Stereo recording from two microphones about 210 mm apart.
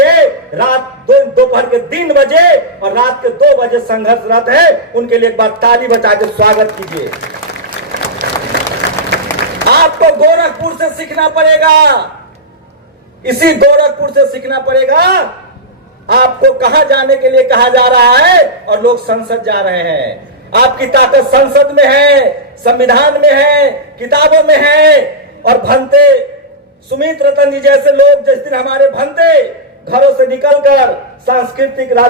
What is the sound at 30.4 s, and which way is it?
A man's voice, 45° right (ahead or behind).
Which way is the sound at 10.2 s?
50° right (ahead or behind).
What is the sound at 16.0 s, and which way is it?
A man's voice, 50° right (ahead or behind).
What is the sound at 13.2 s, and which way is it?
A man's voice, 50° right (ahead or behind).